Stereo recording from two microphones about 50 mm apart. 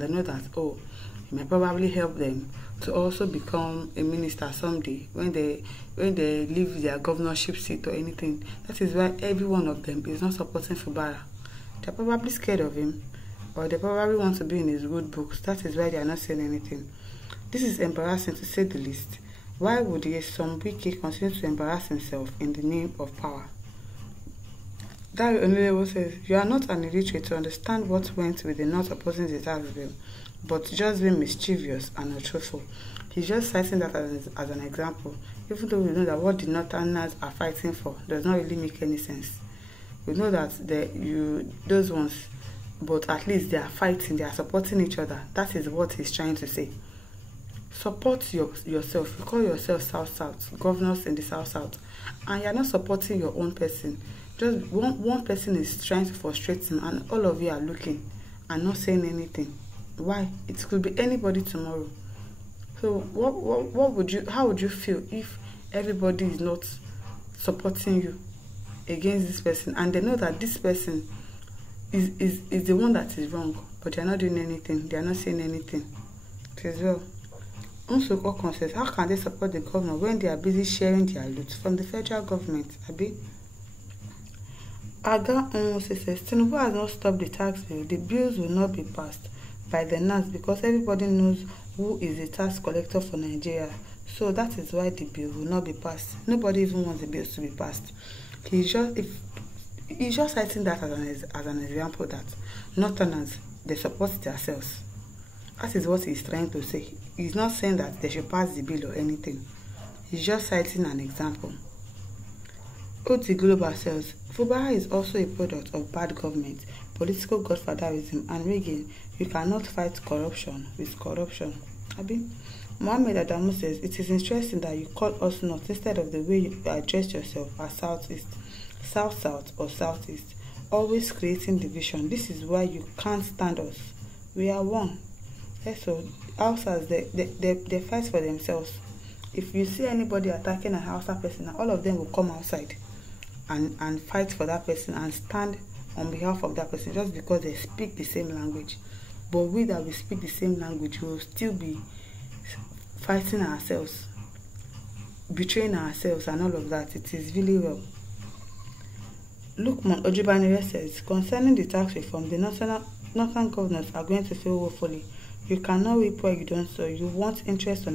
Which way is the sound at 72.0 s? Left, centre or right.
Left.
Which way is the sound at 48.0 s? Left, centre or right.
Left.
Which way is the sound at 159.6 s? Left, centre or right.
Centre.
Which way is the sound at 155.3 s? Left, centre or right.
Centre.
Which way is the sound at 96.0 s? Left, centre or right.
Centre.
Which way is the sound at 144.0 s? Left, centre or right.
Centre.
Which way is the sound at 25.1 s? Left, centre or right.
Centre.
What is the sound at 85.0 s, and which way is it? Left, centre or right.
Speech, centre.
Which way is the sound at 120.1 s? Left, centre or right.
Centre.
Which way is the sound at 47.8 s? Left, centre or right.
Left.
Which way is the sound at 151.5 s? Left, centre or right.
Centre.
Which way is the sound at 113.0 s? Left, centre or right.
Centre.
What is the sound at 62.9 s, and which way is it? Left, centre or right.
Speech, centre.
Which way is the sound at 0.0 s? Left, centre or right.
Centre.